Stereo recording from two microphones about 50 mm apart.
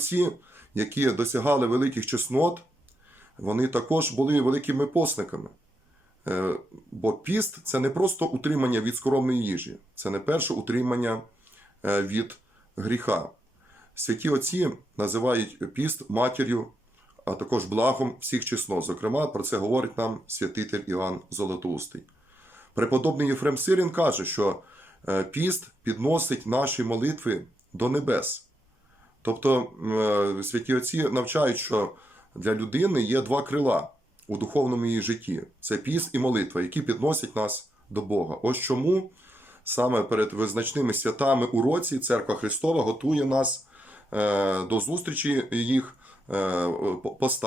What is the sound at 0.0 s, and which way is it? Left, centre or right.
Speech, right.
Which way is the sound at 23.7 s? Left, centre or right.
Right.